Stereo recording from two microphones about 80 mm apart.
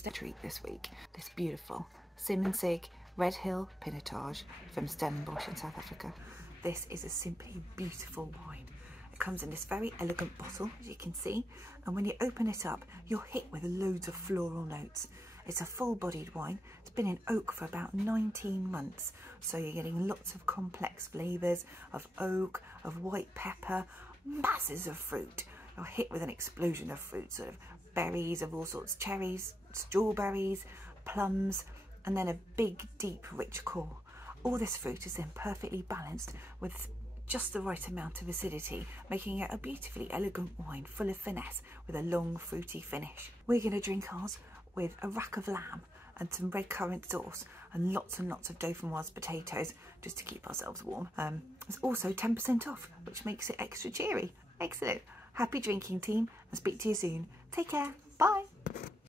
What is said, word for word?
treat this week. This beautiful Simonsig Red Hill Pinotage from Stellenbosch in South Africa. This is a simply beautiful wine. It comes in this very elegant bottle, as you can see, and when you open it up, you're hit with loads of floral notes. It's a full-bodied wine. It's been in oak for about nineteen months, so you're getting lots of complex flavours of oak, of white pepper, masses of fruit. You're hit with an explosion of fruit, sort of berries of all sorts, cherries, strawberries, plums, and then a big, deep, rich core. All this fruit is then perfectly balanced with just the right amount of acidity, making it a beautifully elegant wine full of finesse with a long, fruity finish. We're going to drink ours with a rack of lamb and some red currant sauce and lots and lots of Dauphinoise potatoes just to keep ourselves warm. Um, it's also ten percent off, which makes it extra cheery. Excellent. Happy drinking, team, and speak to you soon. Take care. Bye.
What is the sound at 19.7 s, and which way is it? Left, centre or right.
A woman's voice, right.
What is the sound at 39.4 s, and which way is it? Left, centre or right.
Speech, right.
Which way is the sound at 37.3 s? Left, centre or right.
Centre.